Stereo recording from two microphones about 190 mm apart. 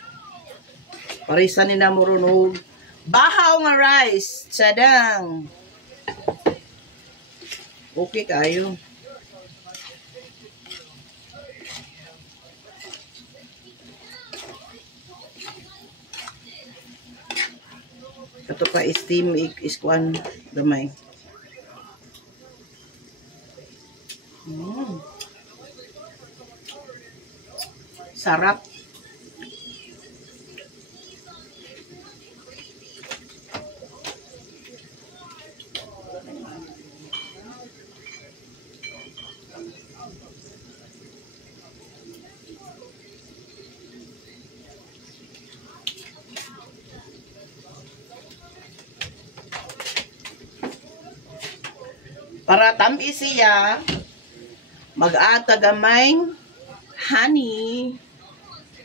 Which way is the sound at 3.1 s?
70° left (ahead or behind).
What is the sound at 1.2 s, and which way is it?
Speech, 60° left (ahead or behind).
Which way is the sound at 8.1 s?
55° left (ahead or behind).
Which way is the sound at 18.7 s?
60° left (ahead or behind).